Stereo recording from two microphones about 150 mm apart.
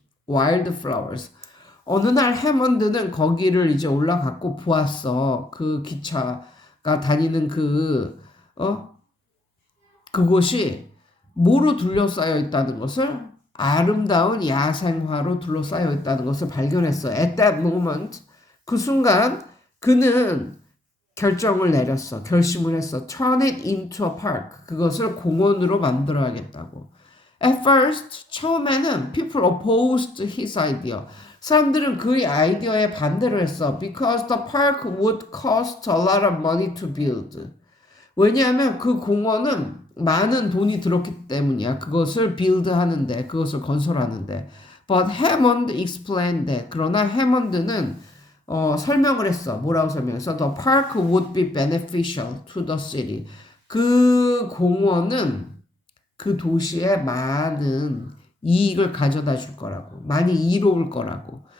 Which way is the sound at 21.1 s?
20° left (ahead or behind).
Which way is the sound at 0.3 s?
30° left (ahead or behind).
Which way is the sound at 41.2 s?
30° left (ahead or behind).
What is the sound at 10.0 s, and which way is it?
A man's voice, 35° left (ahead or behind).